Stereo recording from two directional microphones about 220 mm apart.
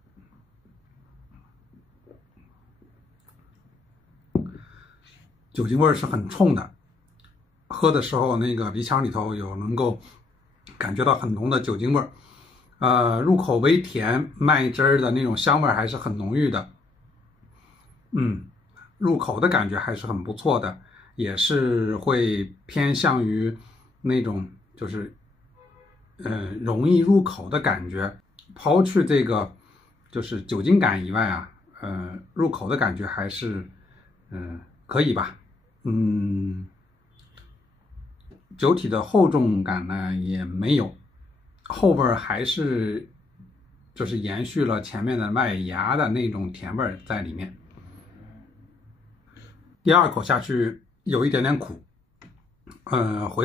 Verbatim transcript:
酒精味是很冲的，喝的时候那个鼻腔里头有能够感觉到很浓的酒精味，呃，入口微甜，麦汁儿的那种香味还是很浓郁的，嗯，入口的感觉还是很不错的，也是会偏向于那种就是，呃，容易入口的感觉。抛去这个就是酒精感以外啊，呃，入口的感觉还是，嗯、呃，可以吧。嗯，酒体的厚重感呢也没有，后味还是就是延续了前面的麦芽的那种甜味在里面。第二口下去有一点点苦，呃，回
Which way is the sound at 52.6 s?
5° right (ahead or behind).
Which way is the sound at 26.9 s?
5° right (ahead or behind).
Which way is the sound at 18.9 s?
25° right (ahead or behind).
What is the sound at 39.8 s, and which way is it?
Speech, 5° right (ahead or behind).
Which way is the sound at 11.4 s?
5° right (ahead or behind).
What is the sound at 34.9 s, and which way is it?
Speech, 5° right (ahead or behind).